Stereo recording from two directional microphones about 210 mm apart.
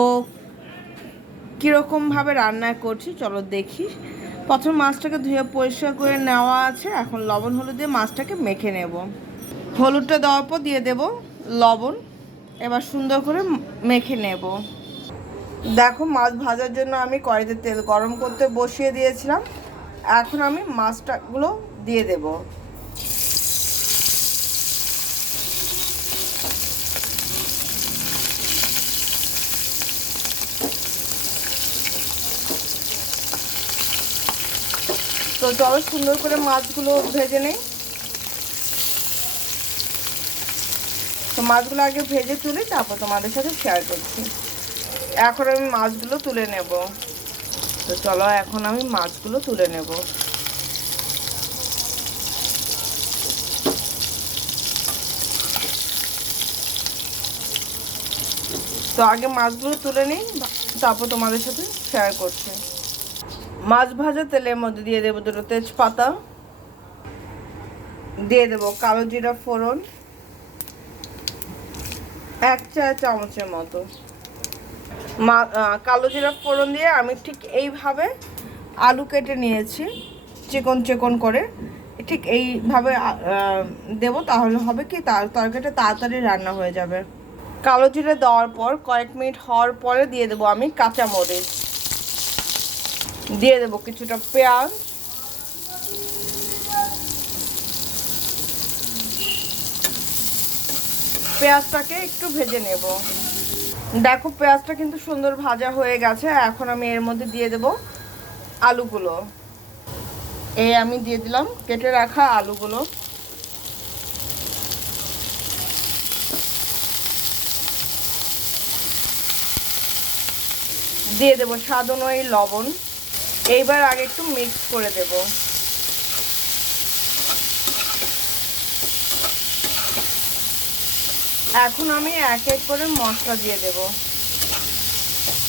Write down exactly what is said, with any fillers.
তো কীরকমভাবে রান্না করছি চলো দেখি। প্রথম মাছটাকে ধুয়ে পরিষ্কার করে নেওয়া আছে, এখন লবণ হলুদ দিয়ে মাছটাকে মেখে নেব। হলুদটা দেওয়ার পর দিয়ে দেব লবণ, এবার সুন্দর করে মেখে নেব। দেখো মাছ ভাজার জন্য আমি কড়াইতে তেল গরম করতে বসিয়ে দিয়েছিলাম, এখন আমি মাছটাগুলো দিয়ে দেব। তো চলো সুন্দর করে মাছগুলো ভেজে নেই। তো মাছগুলো আগে ভেজে তুলি, তারপর তোমাদের সাথে শেয়ার করছি। এখন আমি মাছগুলো তুলে নেব। তো চলো এখন আমি মাছগুলো তুলে নেব। তো আগে মাছগুলো তুলে নিই, তারপর তোমাদের সাথে শেয়ার করছি। মাছ ভাজা তেলের মধ্যে দিয়ে দেবো দুটো তেজপাতা, দিয়ে দেবো কালো জিরা ফোড়ন এক চা চামচের মতো। মা কালো জিরা ফোড়ন দিয়ে আমি ঠিক এইভাবে আলু কেটে নিয়েছি চিকন চিকন করে, ঠিক এইভাবে দেব, তাহলে হবে কি তার তরকারিটা তাড়াতাড়ি রান্না হয়ে যাবে। কালো জিরা দেওয়ার পর কয়েক মিনিট হওয়ার পরে দিয়ে দেবো আমি কাঁচামরিচ, দিয়ে দেবো কিছুটা পেঁয়াজ, পেঁয়াজটাকে একটু ভেজে নেব। দেখো পেঁয়াজটা কিন্তু সুন্দর ভাজা হয়ে গেছে, এখন আমি এর মধ্যে দিয়ে দেব আলুগুলো। এই আমি দিয়ে দিলাম কেটে রাখা আলুগুলো। দিয়ে দেব স্বাদ অনুযায়ী লবণ। এইবার আগে একটু মিক্স করে দেব। এখন আমি এক এক করে মশলা দিয়ে দেব।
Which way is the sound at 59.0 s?
10° right (ahead or behind).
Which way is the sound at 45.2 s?
5° right (ahead or behind).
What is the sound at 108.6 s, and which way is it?
Speech, centre (ahead or behind).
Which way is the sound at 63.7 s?
5° right (ahead or behind).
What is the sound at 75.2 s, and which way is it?
A woman's voice, 5° right (ahead or behind).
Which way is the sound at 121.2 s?
5° right (ahead or behind).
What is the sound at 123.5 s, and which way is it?
Frying, 5° right (ahead or behind).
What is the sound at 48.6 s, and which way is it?
A man's voice, 5° left (ahead or behind).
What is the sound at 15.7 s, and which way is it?
A woman's voice, 15° right (ahead or behind).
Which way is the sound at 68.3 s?
20° right (ahead or behind).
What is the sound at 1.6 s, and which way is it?
Speech, centre (ahead or behind).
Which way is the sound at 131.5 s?
10° right (ahead or behind).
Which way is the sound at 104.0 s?
Centre (ahead or behind).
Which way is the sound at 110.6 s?
5° right (ahead or behind).